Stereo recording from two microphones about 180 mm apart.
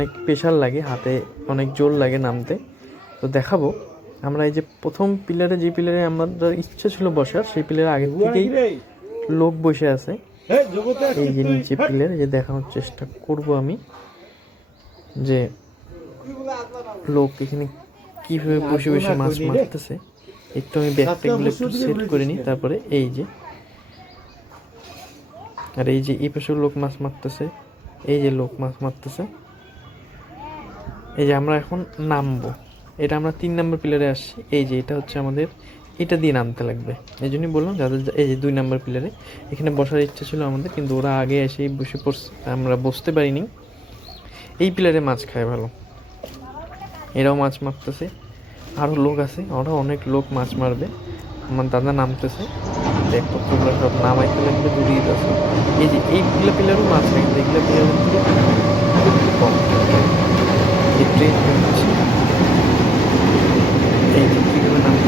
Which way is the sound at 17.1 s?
20° left (ahead or behind).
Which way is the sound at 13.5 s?
25° left (ahead or behind).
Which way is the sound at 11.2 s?
15° left (ahead or behind).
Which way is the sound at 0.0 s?
10° left (ahead or behind).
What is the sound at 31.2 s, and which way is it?
Speech, 10° left (ahead or behind).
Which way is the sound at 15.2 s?
25° left (ahead or behind).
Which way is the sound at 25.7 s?
10° left (ahead or behind).